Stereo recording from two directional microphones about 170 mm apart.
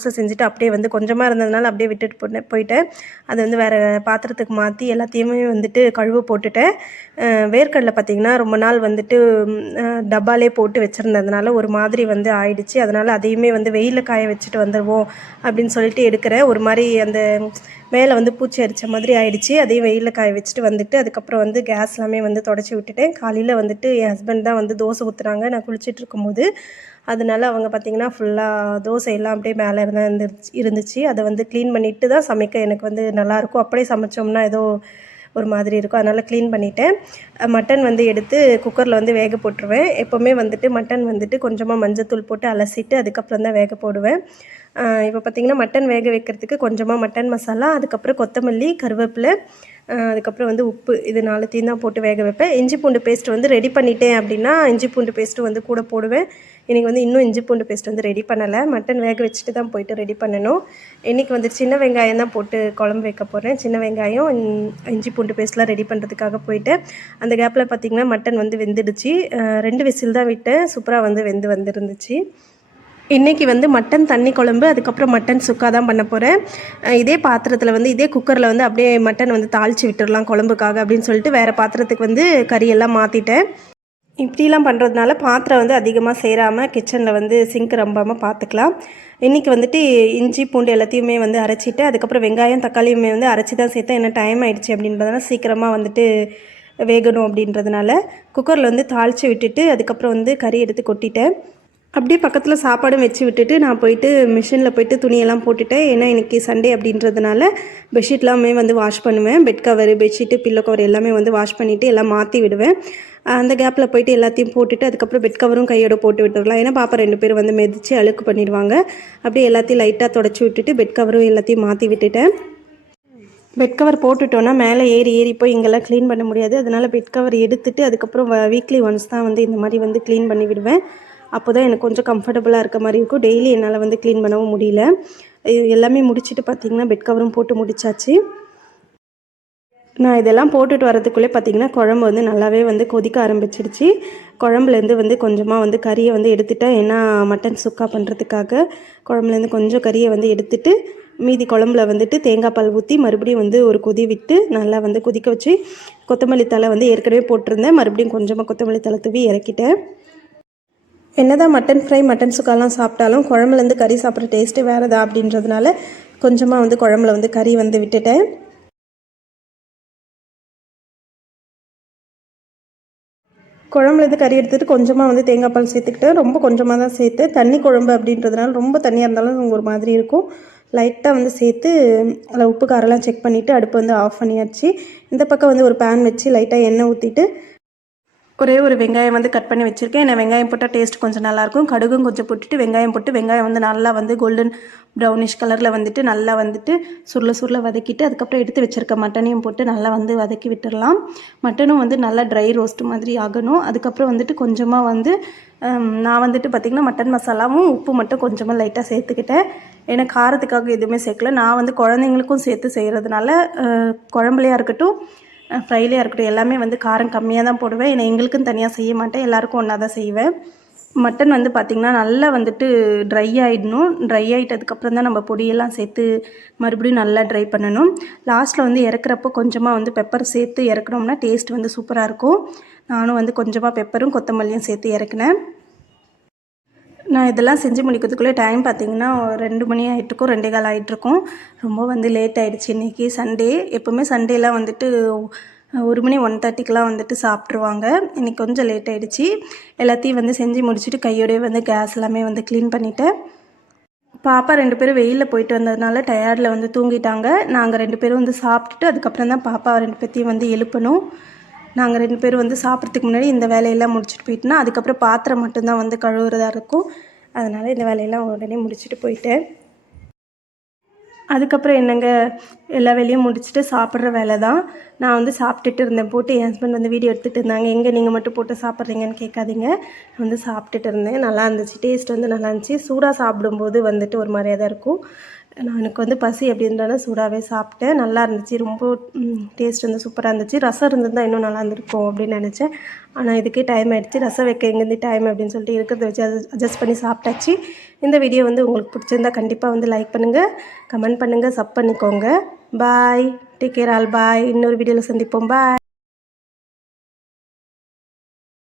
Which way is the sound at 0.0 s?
10° right (ahead or behind).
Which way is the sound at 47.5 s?
5° right (ahead or behind).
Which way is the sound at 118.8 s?
15° right (ahead or behind).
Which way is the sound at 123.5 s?
15° right (ahead or behind).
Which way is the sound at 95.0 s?
10° right (ahead or behind).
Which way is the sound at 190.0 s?
25° right (ahead or behind).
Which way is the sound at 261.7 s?
15° right (ahead or behind).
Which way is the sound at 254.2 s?
15° right (ahead or behind).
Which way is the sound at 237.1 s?
15° right (ahead or behind).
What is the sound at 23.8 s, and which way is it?
Speech, 10° right (ahead or behind).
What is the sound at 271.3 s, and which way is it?
A woman's voice, 10° right (ahead or behind).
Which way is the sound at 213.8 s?
15° right (ahead or behind).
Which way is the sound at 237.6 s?
15° right (ahead or behind).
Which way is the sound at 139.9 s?
15° right (ahead or behind).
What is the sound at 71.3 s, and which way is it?
A woman's voice, 10° right (ahead or behind).